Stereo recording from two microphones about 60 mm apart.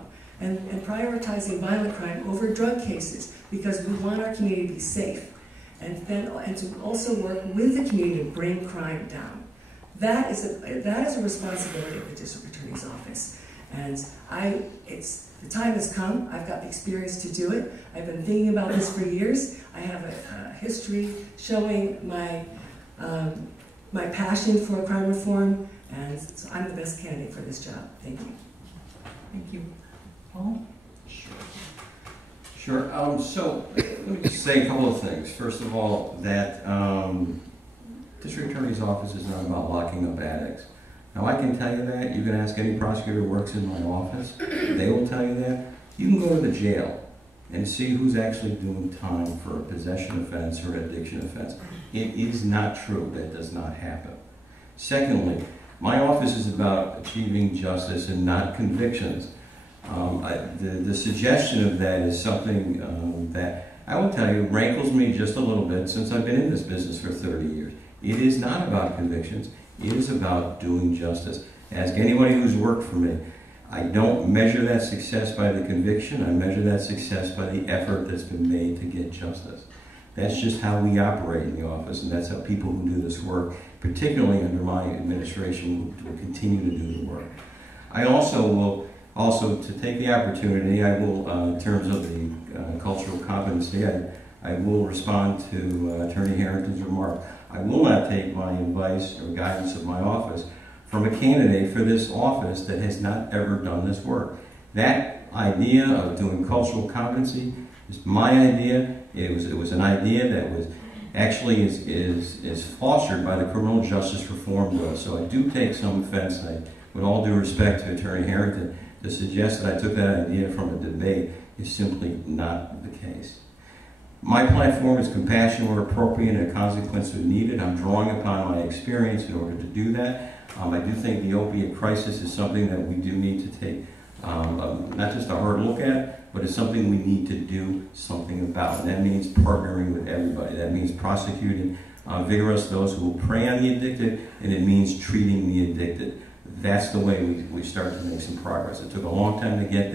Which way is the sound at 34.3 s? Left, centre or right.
Right.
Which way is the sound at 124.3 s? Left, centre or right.
Right.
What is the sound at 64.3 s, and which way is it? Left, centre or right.
Speech, right.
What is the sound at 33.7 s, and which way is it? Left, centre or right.
Speech, right.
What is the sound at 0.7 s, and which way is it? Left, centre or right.
A woman's voice, right.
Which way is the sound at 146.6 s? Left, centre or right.
Right.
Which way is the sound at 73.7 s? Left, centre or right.
Right.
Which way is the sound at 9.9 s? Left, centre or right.
Right.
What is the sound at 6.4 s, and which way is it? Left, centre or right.
A woman's voice, right.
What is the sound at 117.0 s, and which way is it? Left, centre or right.
Speech, right.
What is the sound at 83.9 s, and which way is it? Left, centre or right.
A man's voice, right.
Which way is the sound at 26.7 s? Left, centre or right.
Right.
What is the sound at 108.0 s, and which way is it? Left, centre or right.
Speech, right.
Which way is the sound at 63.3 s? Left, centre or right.
Right.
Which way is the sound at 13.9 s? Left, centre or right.
Right.